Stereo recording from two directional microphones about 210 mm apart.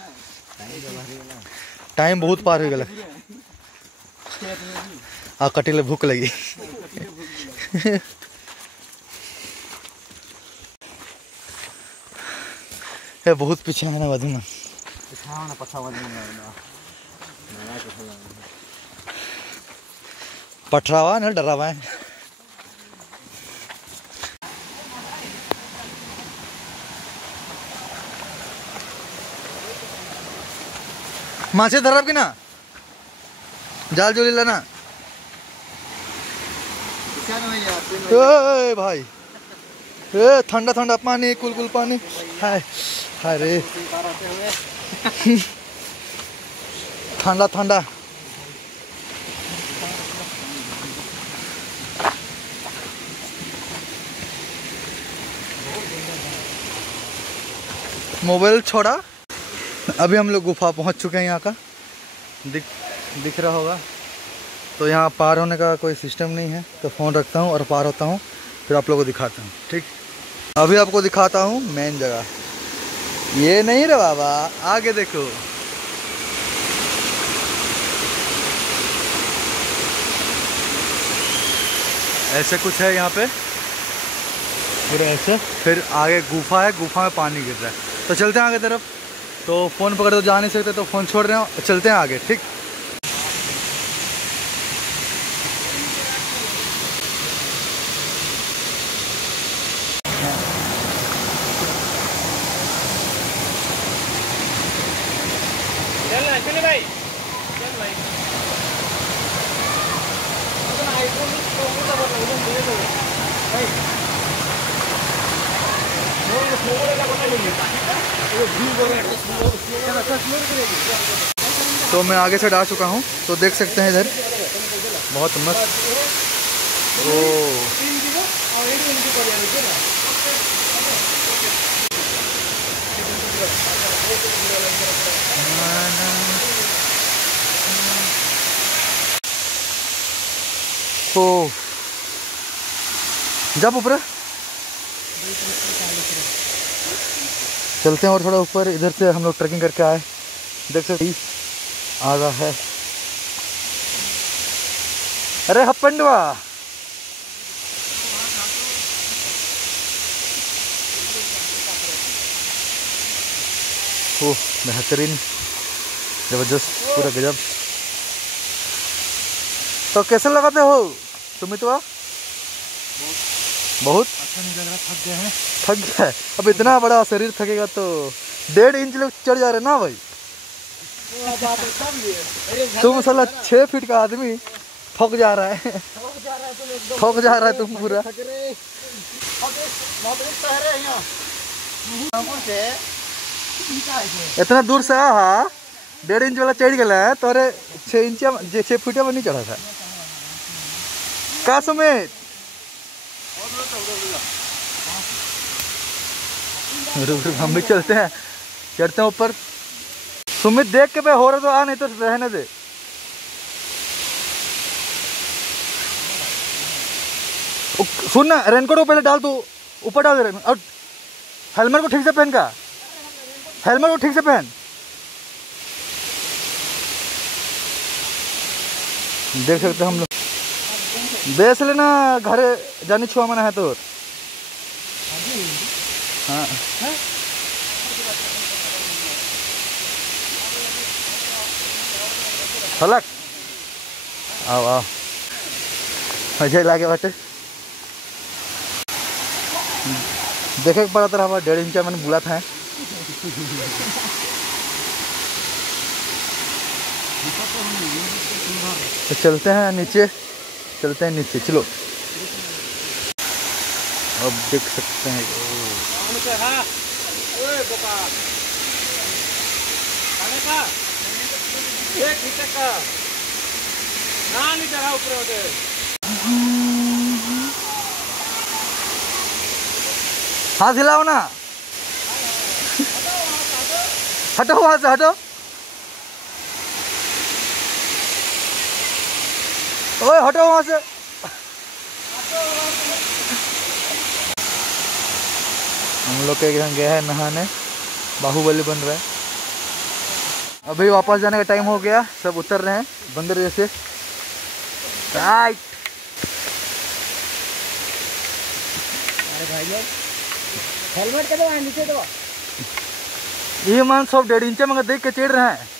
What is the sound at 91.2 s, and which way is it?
Speech, 15° left (ahead or behind).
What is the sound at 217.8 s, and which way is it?
Speech, centre (ahead or behind).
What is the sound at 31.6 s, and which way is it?
Speech, 20° left (ahead or behind).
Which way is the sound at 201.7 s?
10° left (ahead or behind).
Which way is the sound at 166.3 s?
5° left (ahead or behind).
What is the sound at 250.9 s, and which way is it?
Speech, centre (ahead or behind).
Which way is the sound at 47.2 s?
25° left (ahead or behind).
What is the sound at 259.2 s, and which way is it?
Speech, 20° left (ahead or behind).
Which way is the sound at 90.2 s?
25° left (ahead or behind).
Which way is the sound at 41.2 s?
20° left (ahead or behind).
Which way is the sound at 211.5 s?
10° left (ahead or behind).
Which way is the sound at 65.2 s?
20° left (ahead or behind).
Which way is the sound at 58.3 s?
15° left (ahead or behind).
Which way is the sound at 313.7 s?
5° left (ahead or behind).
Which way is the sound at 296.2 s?
5° right (ahead or behind).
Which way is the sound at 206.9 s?
5° left (ahead or behind).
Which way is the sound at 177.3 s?
5° right (ahead or behind).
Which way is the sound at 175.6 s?
5° left (ahead or behind).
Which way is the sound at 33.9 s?
20° left (ahead or behind).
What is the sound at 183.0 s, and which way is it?
Speech, 20° left (ahead or behind).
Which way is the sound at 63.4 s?
25° right (ahead or behind).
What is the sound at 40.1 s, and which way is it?
Speech, 5° left (ahead or behind).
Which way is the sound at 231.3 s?
10° left (ahead or behind).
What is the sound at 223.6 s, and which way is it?
Speech, 5° left (ahead or behind).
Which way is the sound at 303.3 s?
20° left (ahead or behind).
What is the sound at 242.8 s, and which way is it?
Speech, centre (ahead or behind).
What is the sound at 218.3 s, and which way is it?
Speech, 10° left (ahead or behind).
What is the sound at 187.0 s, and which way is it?
Speech, 15° left (ahead or behind).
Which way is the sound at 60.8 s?
15° left (ahead or behind).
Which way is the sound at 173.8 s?
Centre (ahead or behind).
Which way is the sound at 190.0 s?
30° left (ahead or behind).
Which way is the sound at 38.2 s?
Centre (ahead or behind).